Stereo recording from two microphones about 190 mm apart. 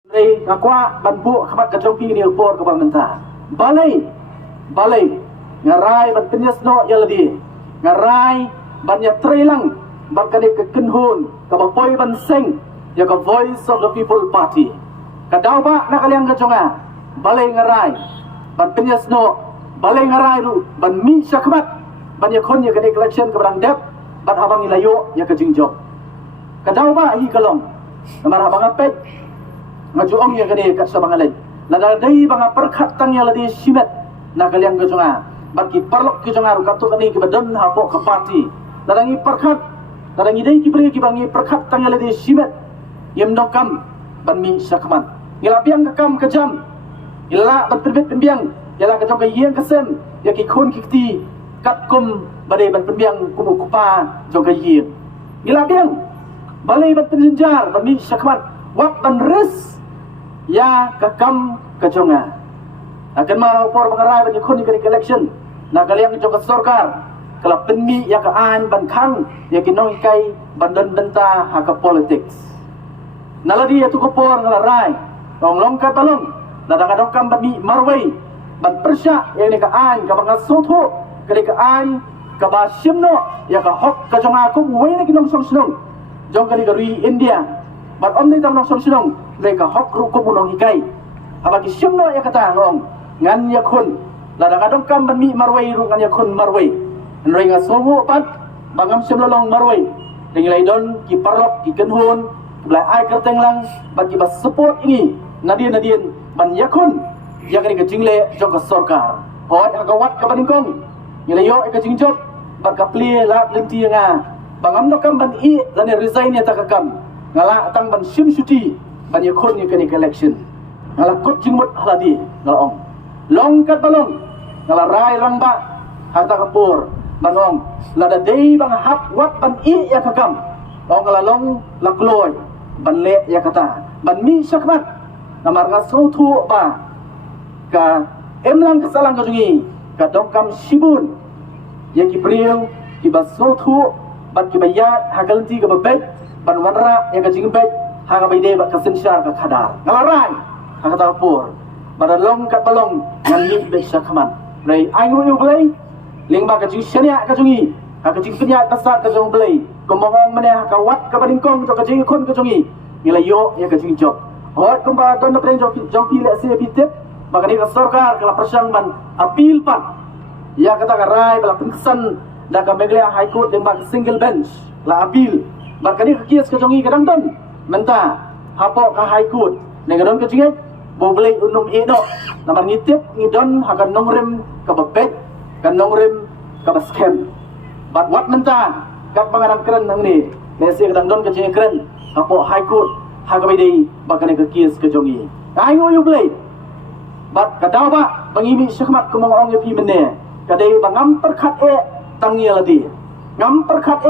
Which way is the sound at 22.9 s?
15° right (ahead or behind).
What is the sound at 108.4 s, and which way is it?
A woman's voice, 25° right (ahead or behind).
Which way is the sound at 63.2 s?
20° right (ahead or behind).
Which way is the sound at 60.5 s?
20° right (ahead or behind).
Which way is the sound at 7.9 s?
20° right (ahead or behind).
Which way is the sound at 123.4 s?
25° right (ahead or behind).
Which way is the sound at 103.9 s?
25° right (ahead or behind).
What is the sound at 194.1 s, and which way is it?
Speech, 25° right (ahead or behind).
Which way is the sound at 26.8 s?
20° right (ahead or behind).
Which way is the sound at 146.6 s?
25° right (ahead or behind).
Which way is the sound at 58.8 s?
20° right (ahead or behind).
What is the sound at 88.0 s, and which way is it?
A man's voice, 20° right (ahead or behind).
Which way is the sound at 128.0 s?
25° right (ahead or behind).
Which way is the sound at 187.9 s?
25° right (ahead or behind).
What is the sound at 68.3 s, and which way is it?
A man's voice, 20° right (ahead or behind).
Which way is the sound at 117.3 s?
25° right (ahead or behind).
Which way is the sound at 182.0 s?
30° left (ahead or behind).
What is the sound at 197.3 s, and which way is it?
Speech, 25° right (ahead or behind).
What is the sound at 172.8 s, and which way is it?
A man's voice, 20° right (ahead or behind).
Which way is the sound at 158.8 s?
25° right (ahead or behind).